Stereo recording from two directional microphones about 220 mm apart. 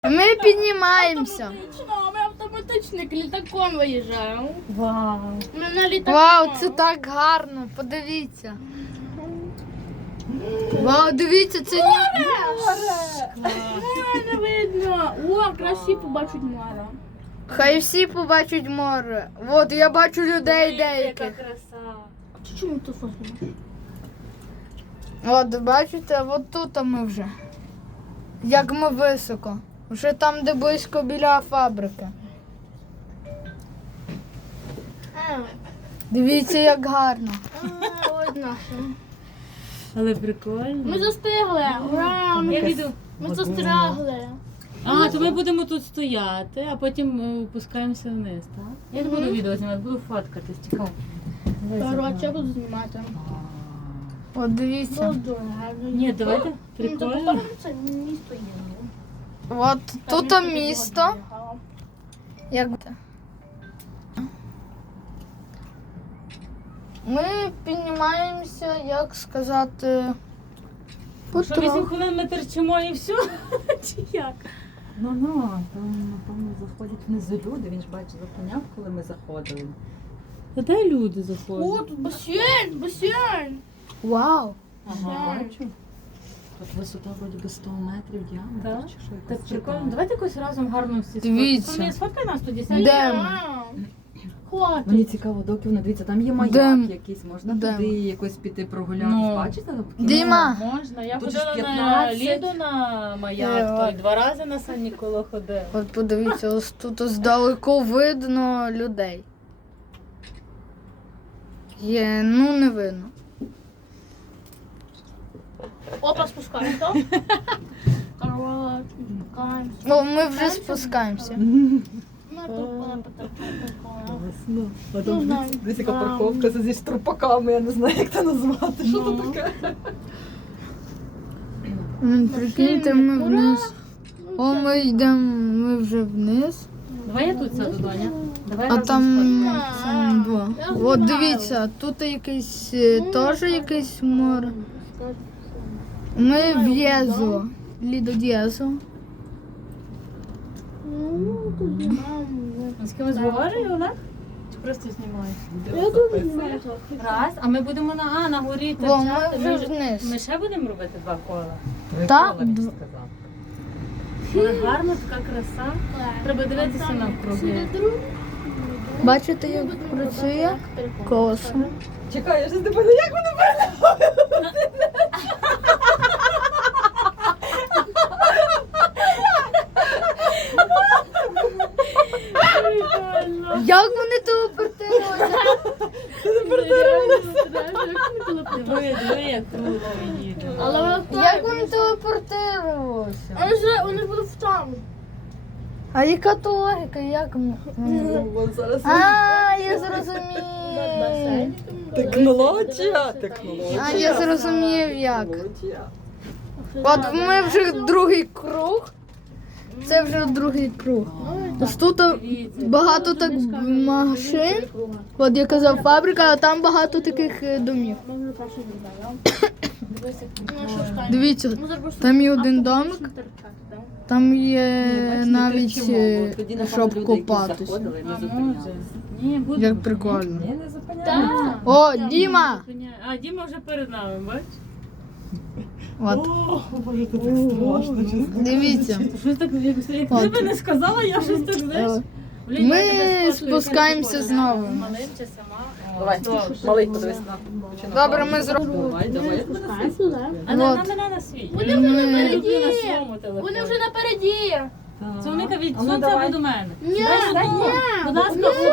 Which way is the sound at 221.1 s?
Centre (ahead or behind).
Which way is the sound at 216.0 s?
5° left (ahead or behind).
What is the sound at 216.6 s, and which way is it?
A woman's voice, 35° left (ahead or behind).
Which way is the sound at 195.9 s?
10° right (ahead or behind).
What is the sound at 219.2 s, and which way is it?
Speech, centre (ahead or behind).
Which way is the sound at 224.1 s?
5° left (ahead or behind).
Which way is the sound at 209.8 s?
10° left (ahead or behind).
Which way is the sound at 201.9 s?
35° right (ahead or behind).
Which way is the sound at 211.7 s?
5° left (ahead or behind).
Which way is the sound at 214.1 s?
10° left (ahead or behind).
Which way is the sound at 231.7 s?
Centre (ahead or behind).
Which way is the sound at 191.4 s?
15° left (ahead or behind).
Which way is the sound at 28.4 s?
10° left (ahead or behind).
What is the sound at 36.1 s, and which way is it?
Speech, 10° right (ahead or behind).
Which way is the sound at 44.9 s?
20° right (ahead or behind).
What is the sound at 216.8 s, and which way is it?
Speech, 10° left (ahead or behind).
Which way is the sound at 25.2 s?
10° left (ahead or behind).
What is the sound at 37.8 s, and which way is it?
Speech, 30° right (ahead or behind).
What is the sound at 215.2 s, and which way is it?
Speech, 5° right (ahead or behind).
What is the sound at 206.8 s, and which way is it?
Speech, centre (ahead or behind).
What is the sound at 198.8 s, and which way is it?
Speech, 5° left (ahead or behind).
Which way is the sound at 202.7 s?
5° right (ahead or behind).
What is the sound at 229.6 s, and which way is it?
Speech, centre (ahead or behind).